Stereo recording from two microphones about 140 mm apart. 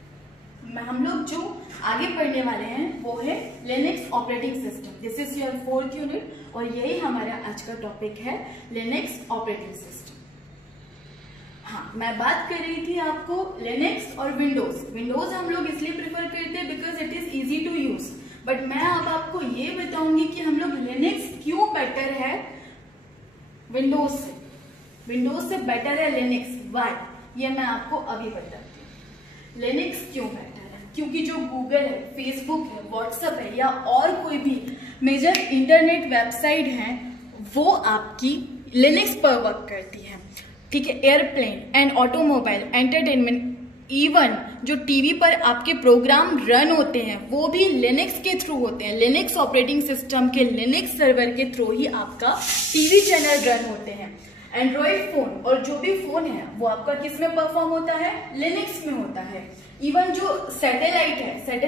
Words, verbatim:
हम लोग जो आगे पढ़ने वाले हैं वो है Linux operating system. This is your fourth unit और यही हमारा आज का टॉपिक है, लिनक्स ऑपरेटिंग सिस्टम। हाँ, मैं बात कर रही थी आपको लिनक्स और विंडोज। विंडोज हम लोग इसलिए प्रेफर करते हैं because it is easy to use, but मैं अब आपको ये बताऊंगी कि हम लोग लिनक्स क्यों बेटर है विंडोज से, विंडोज से बेटर है लिनक्स, व्हाई, ये मैं आपको अभी बताती हूँ। लिनक्स क्यों बेटर है? क्योंकि जो गूगल है, फेसबुक है, व्हाट्सएप है या और कोई भी मेजर इंटरनेट वेबसाइट है वो आपकी लिनक्स पर वर्क करती है, ठीक है। Airplane and automobile, entertainment, even जो टीवी पर आपके प्रोग्राम रन होते हैं वो भी लिनक्स के थ्रू होते हैं। लिनक्स ऑपरेटिंग सिस्टम के लिनक्स सर्वर के थ्रू ही आपका टीवी चैनल रन होते हैं। एंड्रॉइड फोन और जो भी फोन है वो आपका किस में परफॉर्म होता है? लिनक्स में होता है। इवन जो सैटेलाइट है, सैटेलाइट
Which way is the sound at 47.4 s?
90° left.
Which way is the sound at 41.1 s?
90° left.